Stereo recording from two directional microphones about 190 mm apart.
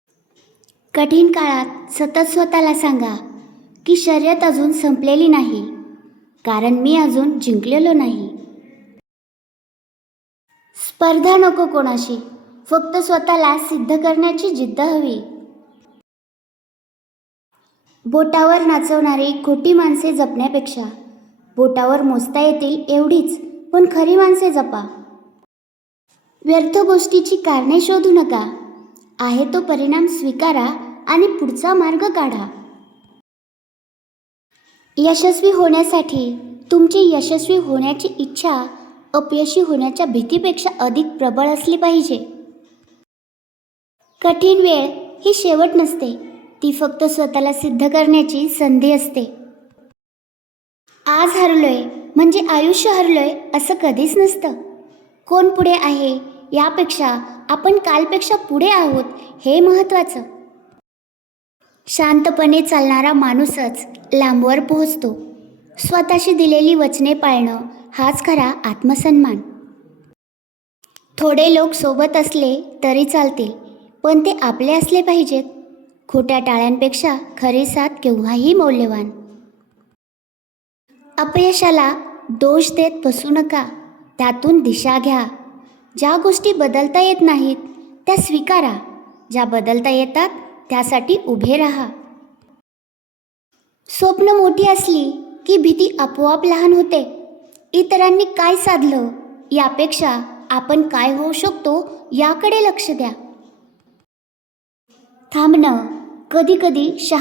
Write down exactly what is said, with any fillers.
कठीण काळात सतत स्वतःला सांगा की शर्यत अजून संपलेली नाही, कारण मी अजून जिंकलेलो नाही. स्पर्धा नको कोणाशी, फक्त स्वतःला सिद्ध करण्याची जिद्द हवी. बोटावर नाचवणारी खोटी माणसे जपण्यापेक्षा बोटावर मोजता येतील एवढीच पण खरी माणसे जपा. व्यर्थ गोष्टीची कारणे शोधू नका, आहे तो परिणाम स्वीकारा आणि पुढचा मार्ग काढा. यशस्वी होण्यासाठी तुमची यशस्वी होण्याची इच्छा अपयशी होण्याच्या भीतीपेक्षा अधिक प्रबळ असली पाहिजे. कठीण वेळ ही शेवट नसते, ती फक्त स्वतःला सिद्ध करण्याची संधी असते. आज हरलोय म्हणजे आयुष्य हरलोय असं कधीच नसतं. कोण पुढे आहे यापेक्षा आपण कालपेक्षा पुढे आहोत हे महत्त्वाचं. शांतपणे चालणारा माणूसच लांबवर पोहोचतो. स्वतःशी दिलेली वचने पाळणं हाच खरा आत्मसन्मान. थोडे लोक सोबत असले तरी चालतील, पण ते आपले असले पाहिजेत. खोट्या टाळ्यांपेक्षा खरी साथ केव्हाही मौल्यवान. अपयशाला दोष देत बसू नका, त्यातून दिशा घ्या. ज्या गोष्टी बदलता येत नाहीत त्या स्वीकारा, ज्या बदलता येतात त्यासाठी उभे राहा. स्वप्न मोठी असली की भीती आपोआप लहान होते. इतरांनी काय साधलं यापेक्षा आपण काय होऊ शकतो याकडे लक्ष द्या. थांबणं कधी कधी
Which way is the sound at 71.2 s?
45° right (ahead or behind).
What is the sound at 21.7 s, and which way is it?
A child's voice, 20° right (ahead or behind).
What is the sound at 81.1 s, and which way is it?
A woman's voice, 45° right (ahead or behind).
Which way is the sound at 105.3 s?
30° right (ahead or behind).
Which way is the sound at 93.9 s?
40° right (ahead or behind).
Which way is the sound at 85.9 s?
40° right (ahead or behind).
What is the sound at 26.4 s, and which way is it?
A child's voice, 20° right (ahead or behind).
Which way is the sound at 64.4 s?
45° right (ahead or behind).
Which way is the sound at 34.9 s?
20° right (ahead or behind).